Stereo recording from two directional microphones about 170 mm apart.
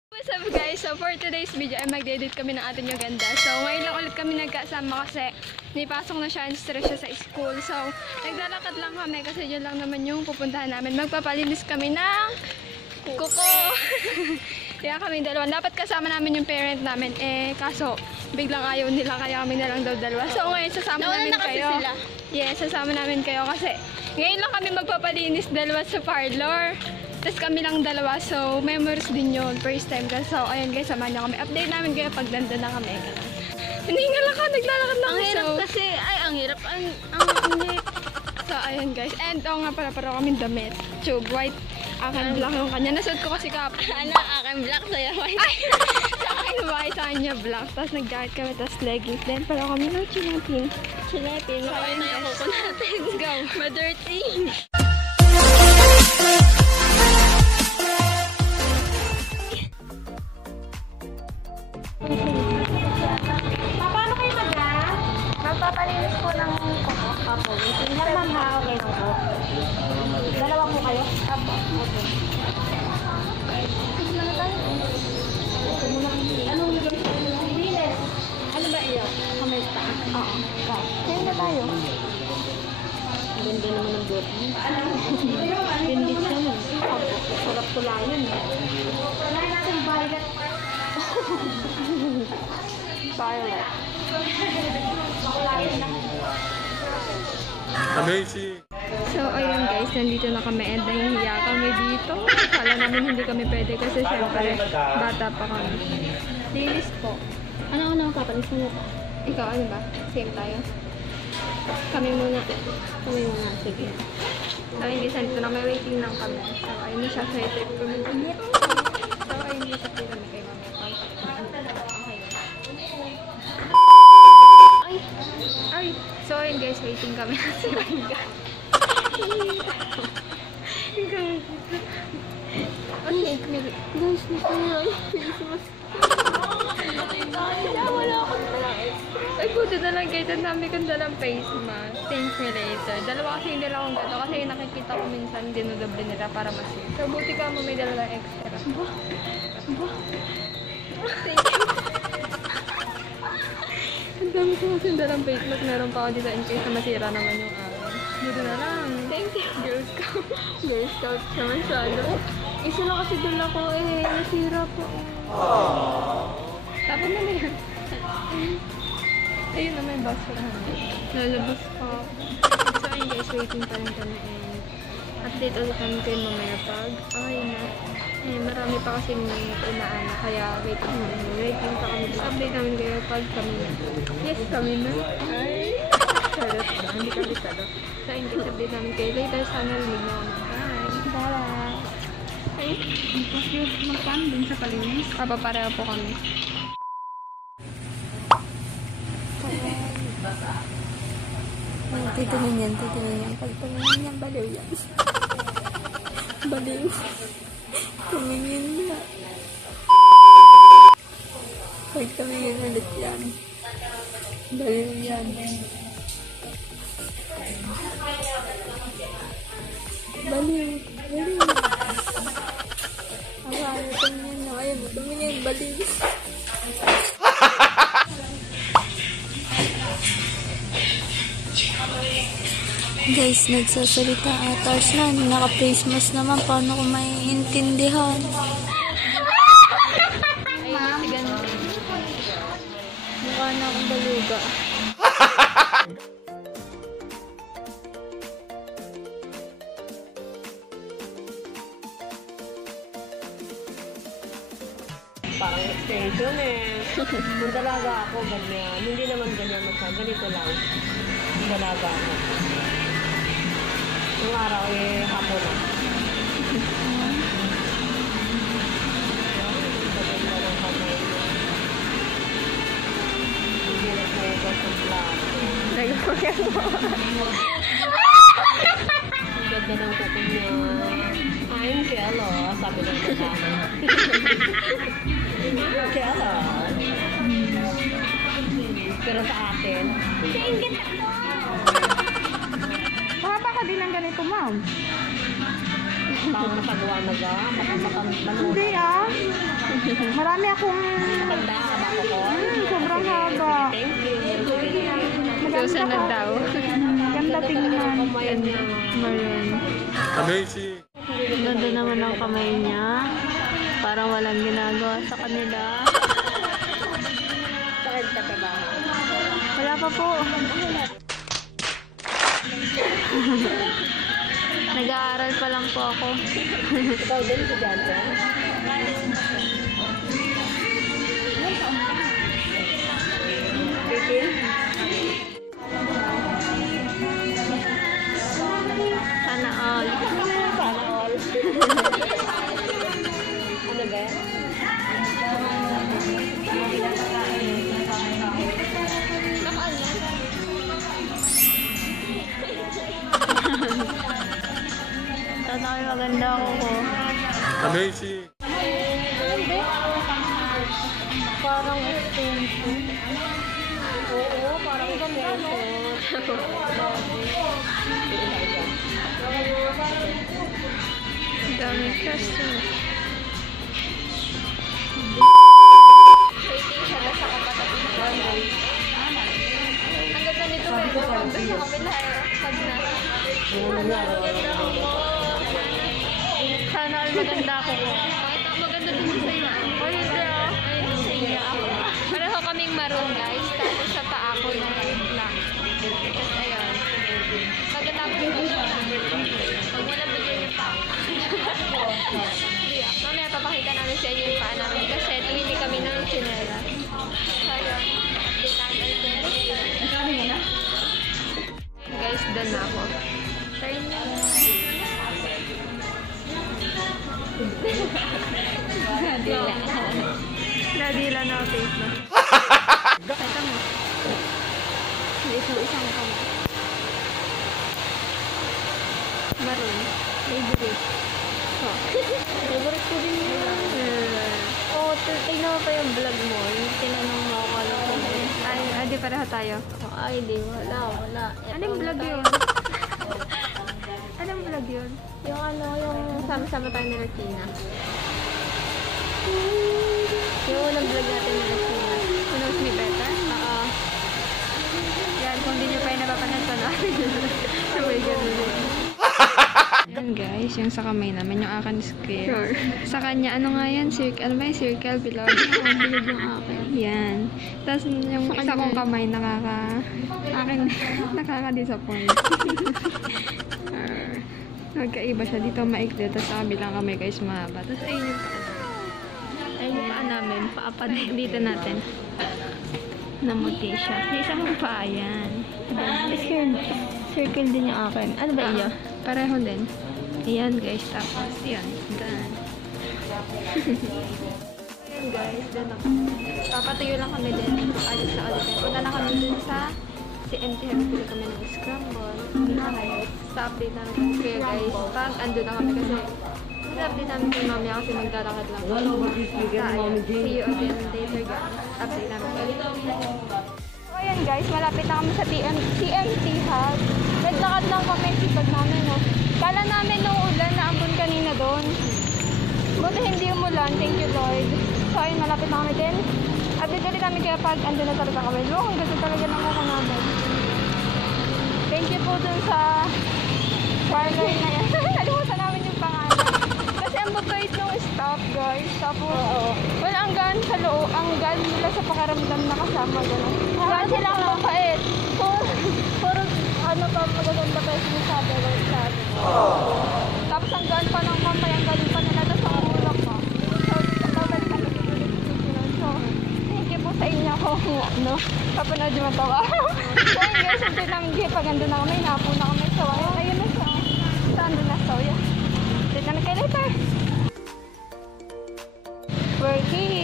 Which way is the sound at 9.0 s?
Centre (ahead or behind).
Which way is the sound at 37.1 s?
Centre (ahead or behind).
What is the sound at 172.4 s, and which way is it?
Speech, centre (ahead or behind).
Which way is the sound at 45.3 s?
Centre (ahead or behind).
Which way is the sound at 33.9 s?
5° left (ahead or behind).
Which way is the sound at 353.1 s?
Centre (ahead or behind).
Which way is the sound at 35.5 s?
30° right (ahead or behind).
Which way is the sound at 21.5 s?
Centre (ahead or behind).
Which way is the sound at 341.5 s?
Centre (ahead or behind).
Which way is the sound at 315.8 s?
Centre (ahead or behind).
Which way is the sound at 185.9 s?
Centre (ahead or behind).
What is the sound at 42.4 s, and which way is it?
A woman's voice, 5° left (ahead or behind).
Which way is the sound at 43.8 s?
25° right (ahead or behind).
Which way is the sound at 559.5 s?
Centre (ahead or behind).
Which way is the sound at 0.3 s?
5° left (ahead or behind).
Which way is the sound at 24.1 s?
5° left (ahead or behind).